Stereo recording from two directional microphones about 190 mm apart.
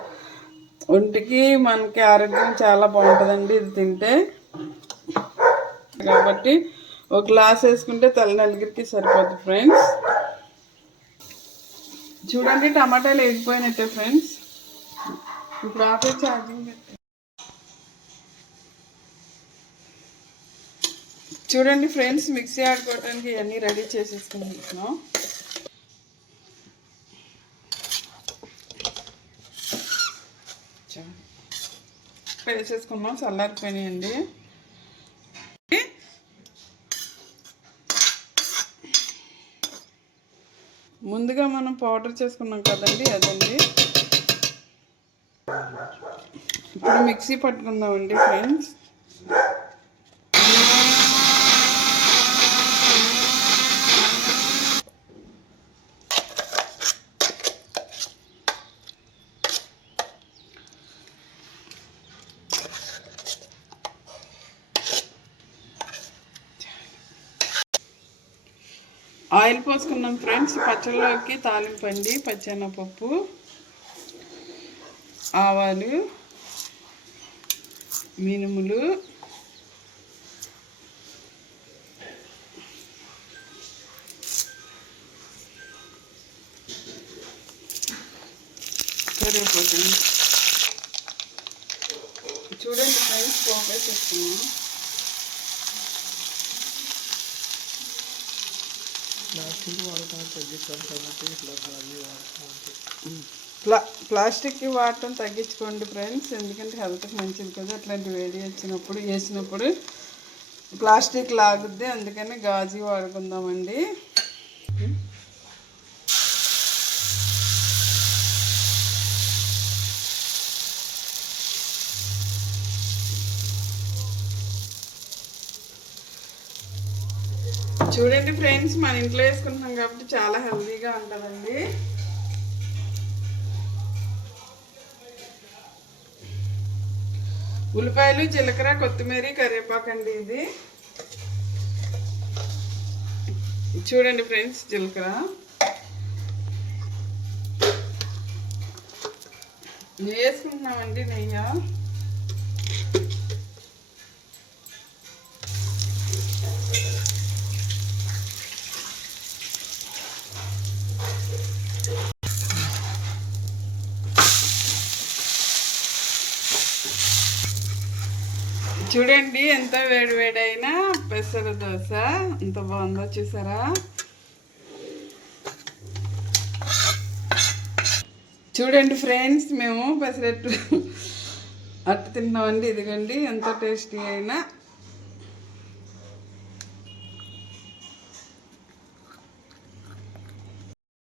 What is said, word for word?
ఒంటికి మనకి ఆరోగ్యం చాలా బాగుంటుందండి ఇది తింటే. కాబట్టి ఒక గ్లాస్ వేసుకుంటే తల నలుగురికి సరిపోతుంది ఫ్రెండ్స్. చూడండి టమాటాలు వేగిపోయినట్టే ఫ్రెండ్స్. ఇప్పుడు ఆపే ఛార్జింగ్ పెట్టి చూడండి ఫ్రెండ్స్, మిక్సీ ఆడుకోవడానికి ఇవన్నీ రెడీ చేసేసుకుంటున్నాం. వేసేసుకున్నాం, చల్లారిపోయినాయండి. ముందుగా మనం పౌడర్ చేసుకున్నాం కదండి, అదండి. ఇప్పుడు మిక్సీ పట్టుకుందామండి ఫ్రెండ్స్. Oil పోసుకున్నాం friends. పచ్చళ్ళలోకి తాలింపండి, పచ్చెనపప్పు, ఆవాలు, మినుములు, కరివేపాకు. చూడండి ఫ్రెండ్స్, పోపు వేసేస్తున్నాం. ప్లా ప్లాస్టిక్కి వాడటం తగ్గించుకోండి ఫ్రెండ్స్, ఎందుకంటే హెల్త్కి మంచిది కదా. అట్లాంటి వేడి వచ్చినప్పుడు వేసినప్పుడు ప్లాస్టిక్ లాగుద్ది, అందుకని గాజు వాడుకుందామండి. చూడండి ఫ్రెండ్స్, మన ఇంట్లో వేసుకుంటున్నాం కాబట్టి చాలా హెల్తీగా ఉంటుందండి. ఉల్లిపాయలు, జీలకర్ర, కొత్తిమీర, కరివేపాకు అండి ఇది. చూడండి ఫ్రెండ్స్, జీలకర్ర, నెయ్యి వేసుకుంటున్నామండి. నెయ్యి చూడండి ఎంత వేడి వేడైనా పెసర దోశ ఎంత బాగుందో చూసారా. చూడండి ఫ్రెండ్స్, మేము పెసరట్టు అట్టు తిన్నామండి. ఇదిగోండి ఎంత టేస్టీ అయినా.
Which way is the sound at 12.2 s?
20° right (ahead or behind).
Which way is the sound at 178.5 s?
15° right (ahead or behind).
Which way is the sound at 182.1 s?
10° right (ahead or behind).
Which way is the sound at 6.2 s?
30° right (ahead or behind).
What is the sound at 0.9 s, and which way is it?
Speech, 30° right (ahead or behind).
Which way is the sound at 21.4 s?
50° left (ahead or behind).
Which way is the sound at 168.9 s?
50° left (ahead or behind).